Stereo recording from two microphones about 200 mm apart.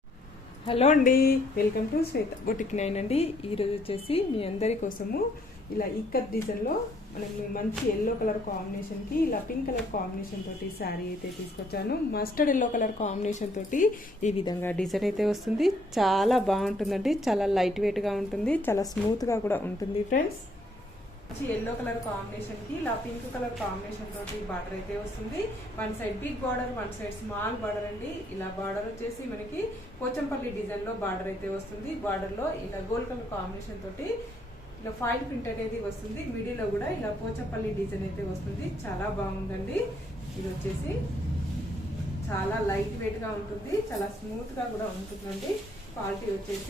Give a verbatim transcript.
Hello అండి, welcome to Shweta boutique nine అండి. ఈరోజు వచ్చేసి మీ అందరి కోసము ఇలా ఇక్కత్ డిజైన్లో మనకి మంచి ఎల్లో కలర్ కాంబినేషన్కి ఇలా పింక్ కలర్ కాంబినేషన్ తోటి శారీ అయితే తీసుకొచ్చాను. మస్టర్డ్ ఎల్లో కలర్ కాంబినేషన్ తోటి ఈ విధంగా డిజైన్ అయితే వస్తుంది. చాలా బాగుంటుందండి, చాలా లైట్ వెయిట్గా ఉంటుంది, చాలా స్మూత్గా కూడా ఉంటుంది ఫ్రెండ్స్. మంచి ఎల్లో కలర్ కాంబినేషన్ కి ఇలా పింక్ కలర్ కాంబినేషన్ తోటి బార్డర్ అయితే వస్తుంది. One side big border, one side small border అండి. ఇలా బార్డర్ వచ్చేసి మనకి పోచంపల్లి డిజైన్ లో బార్డర్ అయితే వస్తుంది. బార్డర్ లో ఇలా గోల్డ్ కలర్ కాంబినేషన్ తోటి ఇలా ఫైల్ ప్రింట్ అనేది వస్తుంది. మిడిల్ లో కూడా ఇలా పోచంపల్లి డిజైన్ అయితే వస్తుంది. చాలా బాగుందండి. ఇది వచ్చేసి చాలా లైట్ వెయిట్ గా ఉంటుంది, చాలా స్మూత్ గా కూడా ఉంటుందండి. క్వాలిటీ వచ్చేసి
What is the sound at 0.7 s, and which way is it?
A woman's voice, 35° left (ahead or behind).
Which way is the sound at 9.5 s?
45° left (ahead or behind).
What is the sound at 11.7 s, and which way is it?
Speech, 50° left (ahead or behind).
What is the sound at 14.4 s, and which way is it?
A woman's voice, 10° left (ahead or behind).